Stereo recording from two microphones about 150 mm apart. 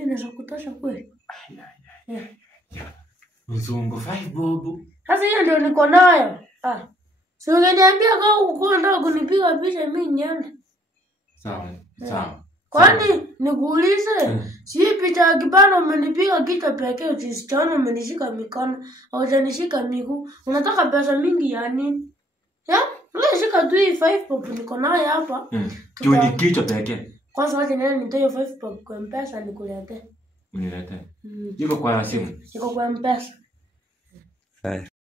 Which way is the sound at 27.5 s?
20° right (ahead or behind).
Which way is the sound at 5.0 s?
15° right (ahead or behind).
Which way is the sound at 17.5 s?
20° right (ahead or behind).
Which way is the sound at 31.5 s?
15° left (ahead or behind).